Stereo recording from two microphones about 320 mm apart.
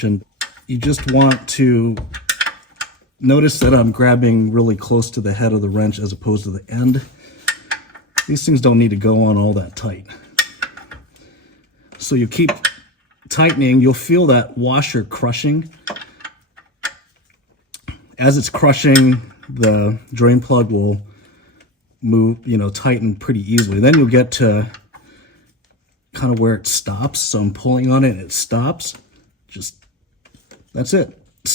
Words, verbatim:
You just want to notice that I'm grabbing really close to the head of the wrench as opposed to the end. These things don't need to go on all that tight. So you keep tightening, you'll feel that washer crushing. As it's crushing, the drain plug will move, you know, tighten pretty easily. Then you'll get to kind of where it stops. So I'm pulling on it and it stops. Just, that's it.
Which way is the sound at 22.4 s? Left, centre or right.
Left.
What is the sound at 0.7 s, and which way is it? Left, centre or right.
Speech, left.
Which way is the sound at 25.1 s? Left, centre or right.
Left.